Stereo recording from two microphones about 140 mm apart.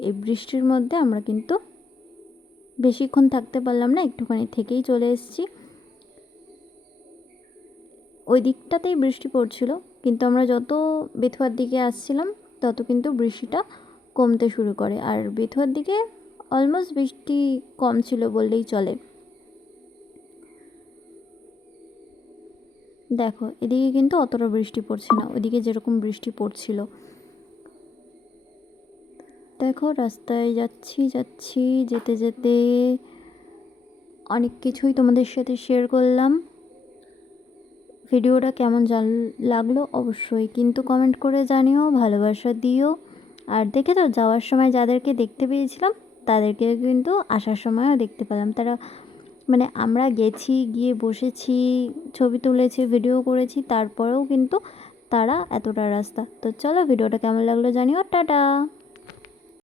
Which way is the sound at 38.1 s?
45° left (ahead or behind).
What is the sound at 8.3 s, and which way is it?
A woman's voice, 40° left (ahead or behind).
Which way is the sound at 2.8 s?
40° left (ahead or behind).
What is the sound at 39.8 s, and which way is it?
Speech, 40° left (ahead or behind).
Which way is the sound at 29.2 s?
40° left (ahead or behind).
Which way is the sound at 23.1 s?
40° left (ahead or behind).